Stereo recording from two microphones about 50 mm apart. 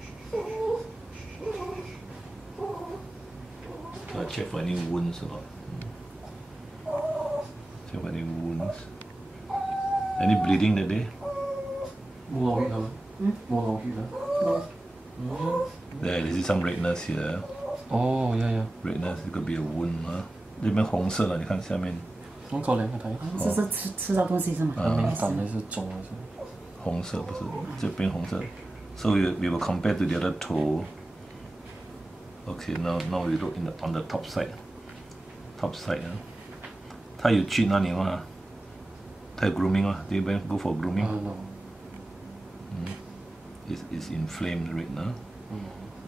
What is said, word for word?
Uh, check for any wounds or not. Check for any wounds. Any bleeding that day? There, you see some redness here. Oh, yeah, yeah. Redness, it could be a wound. Huh? 这边红色了，你看下面。很可怜的睇。这是吃吃到东西是吗？很敏感的是肿的是。红色不是，这边红色。So we we will compare to the other toe. Okay, now now we look in the on the top side. Top side 啊，他有去哪里吗？他有 grooming 吗？这边 go for grooming. Mm. It's it's inflamed right now. Mm.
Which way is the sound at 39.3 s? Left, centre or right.
Centre.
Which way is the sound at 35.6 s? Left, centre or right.
Centre.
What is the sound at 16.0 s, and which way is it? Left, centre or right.
Speech, centre.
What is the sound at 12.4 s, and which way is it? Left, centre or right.
Speech, centre.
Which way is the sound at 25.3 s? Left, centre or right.
Right.